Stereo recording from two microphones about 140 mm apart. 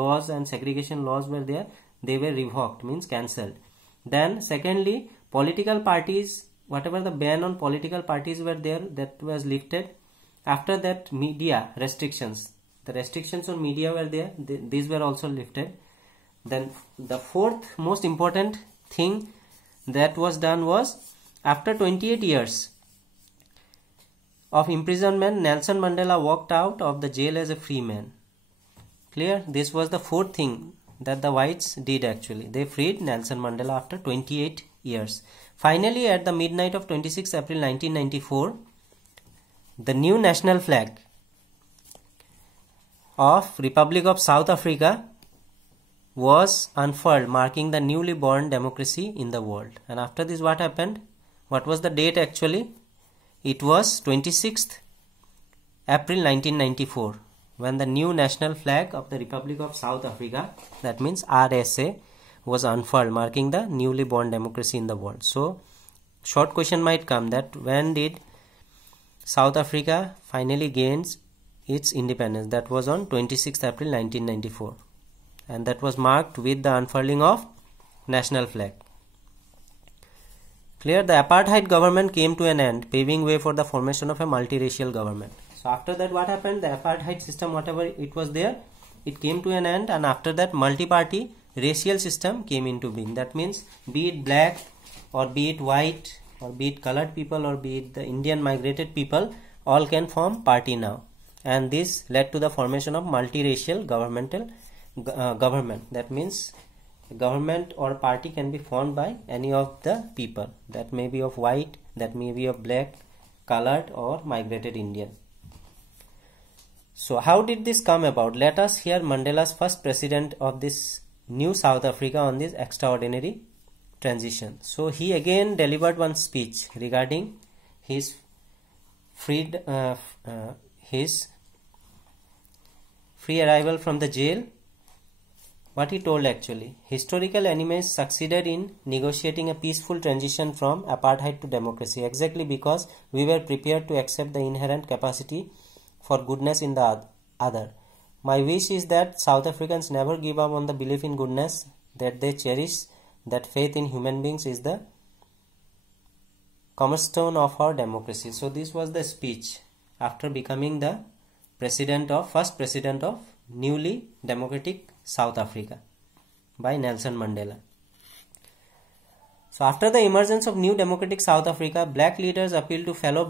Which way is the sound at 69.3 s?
5° left (ahead or behind).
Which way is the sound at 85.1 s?
15° right (ahead or behind).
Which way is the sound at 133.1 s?
Centre (ahead or behind).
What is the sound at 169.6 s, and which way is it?
Speech, 15° left (ahead or behind).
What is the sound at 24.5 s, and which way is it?
Speech, 10° right (ahead or behind).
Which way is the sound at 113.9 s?
15° right (ahead or behind).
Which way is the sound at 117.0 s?
10° left (ahead or behind).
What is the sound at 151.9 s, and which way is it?
Speech, 20° left (ahead or behind).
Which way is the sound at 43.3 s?
10° left (ahead or behind).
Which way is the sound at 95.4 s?
Centre (ahead or behind).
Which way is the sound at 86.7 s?
15° right (ahead or behind).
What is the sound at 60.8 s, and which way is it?
Speech, centre (ahead or behind).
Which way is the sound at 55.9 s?
Centre (ahead or behind).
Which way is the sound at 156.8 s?
20° left (ahead or behind).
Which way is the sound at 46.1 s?
10° left (ahead or behind).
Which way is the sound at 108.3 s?
10° right (ahead or behind).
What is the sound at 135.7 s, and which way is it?
Speech, 10° left (ahead or behind).